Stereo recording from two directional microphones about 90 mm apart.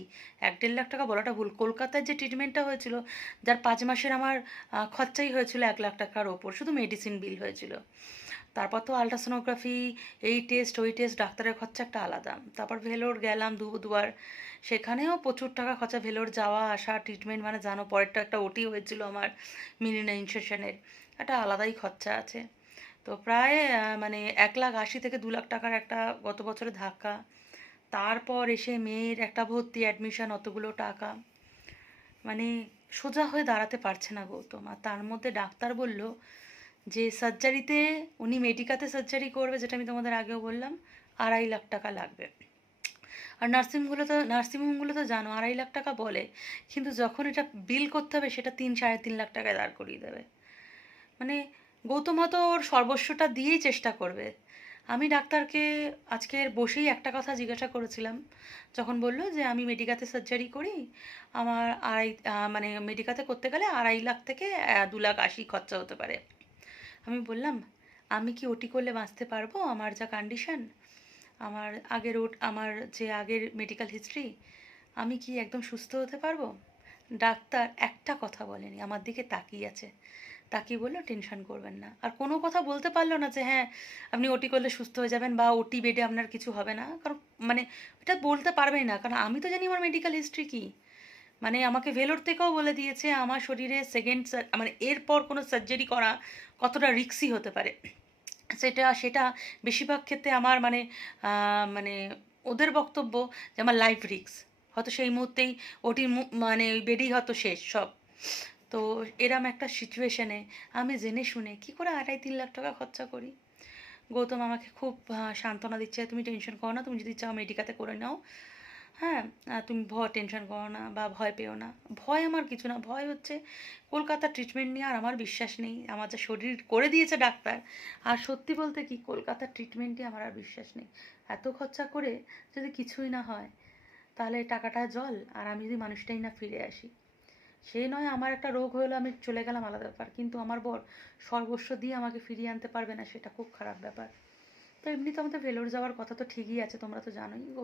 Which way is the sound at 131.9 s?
35° left (ahead or behind).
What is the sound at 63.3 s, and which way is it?
A woman's voice, 10° left (ahead or behind).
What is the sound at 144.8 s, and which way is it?
Speech, 35° left (ahead or behind).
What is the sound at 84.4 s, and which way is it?
Speech, 10° left (ahead or behind).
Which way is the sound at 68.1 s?
5° left (ahead or behind).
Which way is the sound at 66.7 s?
10° left (ahead or behind).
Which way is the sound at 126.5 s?
5° left (ahead or behind).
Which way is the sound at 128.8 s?
30° left (ahead or behind).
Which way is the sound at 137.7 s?
35° left (ahead or behind).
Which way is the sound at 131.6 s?
45° left (ahead or behind).